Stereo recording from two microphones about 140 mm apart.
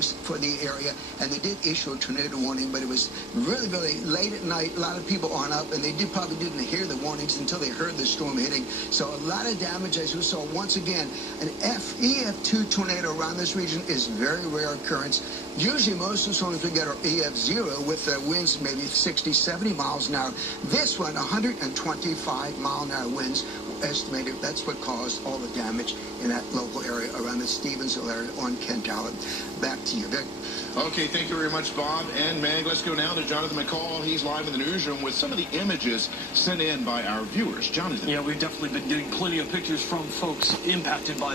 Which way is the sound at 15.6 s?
15° left (ahead or behind).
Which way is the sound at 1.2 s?
15° left (ahead or behind).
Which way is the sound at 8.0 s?
15° left (ahead or behind).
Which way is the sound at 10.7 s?
15° left (ahead or behind).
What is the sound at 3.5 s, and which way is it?
A man's voice, 15° left (ahead or behind).